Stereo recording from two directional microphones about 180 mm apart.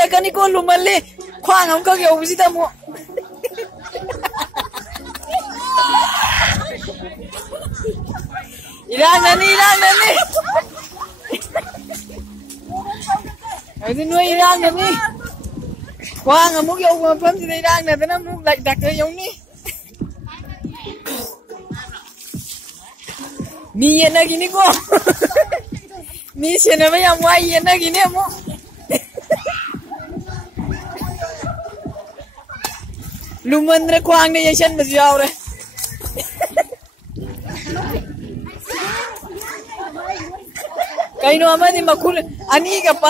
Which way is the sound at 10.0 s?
5° right (ahead or behind).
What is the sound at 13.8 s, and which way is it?
Speech, centre (ahead or behind).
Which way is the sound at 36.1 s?
5° right (ahead or behind).